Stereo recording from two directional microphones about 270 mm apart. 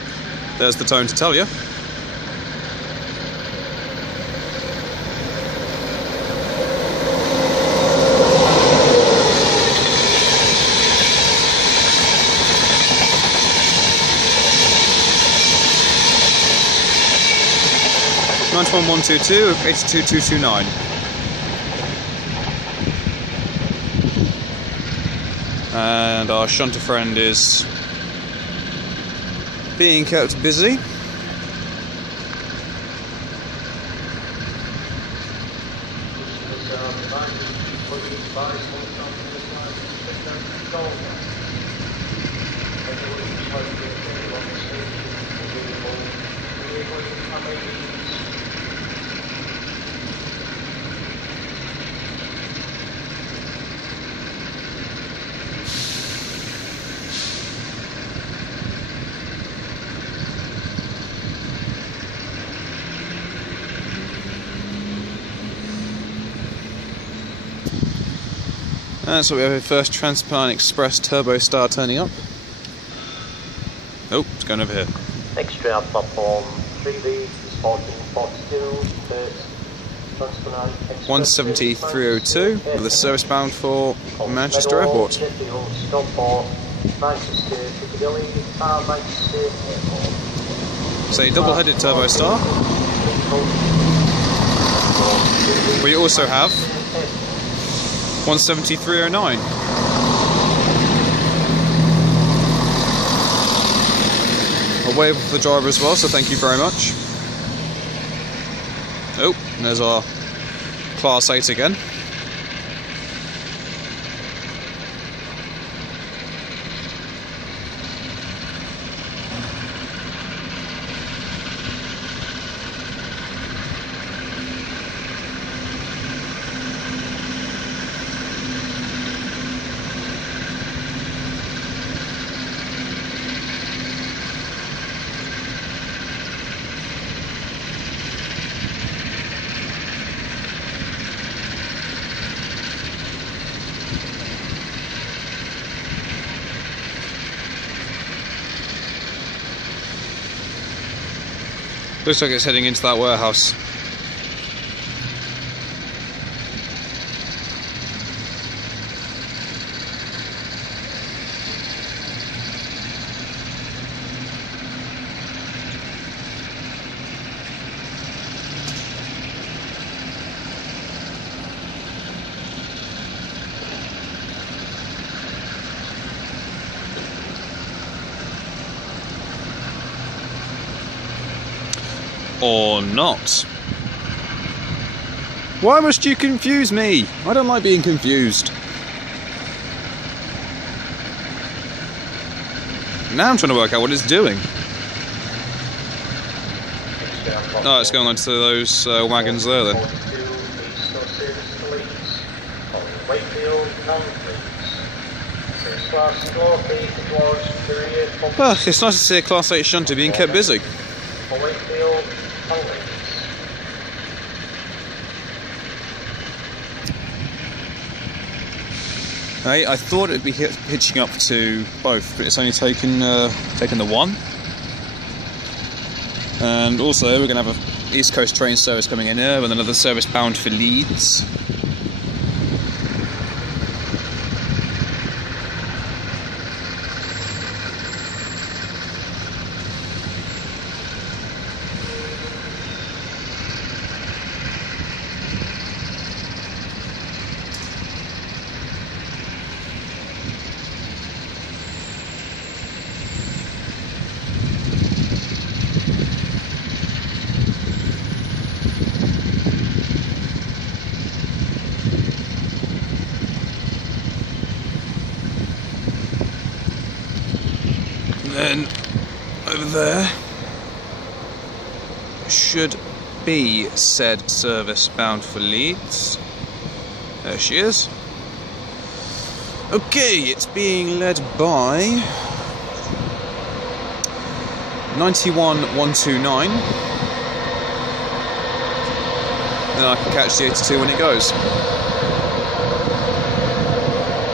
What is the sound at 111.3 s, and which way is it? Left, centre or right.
Speech, centre.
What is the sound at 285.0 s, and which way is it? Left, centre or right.
Speech, centre.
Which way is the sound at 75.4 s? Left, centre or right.
Centre.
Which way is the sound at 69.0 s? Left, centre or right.
Centre.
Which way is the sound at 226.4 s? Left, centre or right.
Centre.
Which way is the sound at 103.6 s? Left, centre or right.
Left.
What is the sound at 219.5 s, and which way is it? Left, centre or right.
Speech, centre.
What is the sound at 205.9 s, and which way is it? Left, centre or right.
Speech, left.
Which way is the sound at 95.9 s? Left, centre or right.
Centre.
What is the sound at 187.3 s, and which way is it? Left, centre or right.
Speech, centre.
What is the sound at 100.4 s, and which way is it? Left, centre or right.
Vehicle, left.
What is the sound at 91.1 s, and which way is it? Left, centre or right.
Speech, centre.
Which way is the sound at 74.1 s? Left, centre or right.
Centre.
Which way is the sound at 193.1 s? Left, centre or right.
Centre.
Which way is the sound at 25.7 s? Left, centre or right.
Centre.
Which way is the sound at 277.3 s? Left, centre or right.
Centre.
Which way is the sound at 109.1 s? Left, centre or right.
Centre.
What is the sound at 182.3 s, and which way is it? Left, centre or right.
Speech, centre.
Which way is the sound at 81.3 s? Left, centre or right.
Centre.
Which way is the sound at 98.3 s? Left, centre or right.
Centre.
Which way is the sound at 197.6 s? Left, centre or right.
Centre.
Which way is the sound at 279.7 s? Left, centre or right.
Centre.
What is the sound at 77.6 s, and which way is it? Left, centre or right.
Speech, centre.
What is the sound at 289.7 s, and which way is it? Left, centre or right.
Speech, centre.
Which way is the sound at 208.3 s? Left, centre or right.
Centre.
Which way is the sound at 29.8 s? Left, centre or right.
Centre.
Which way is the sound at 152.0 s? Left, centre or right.
Centre.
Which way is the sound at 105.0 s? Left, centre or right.
Centre.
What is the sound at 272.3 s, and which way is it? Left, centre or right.
Speech, centre.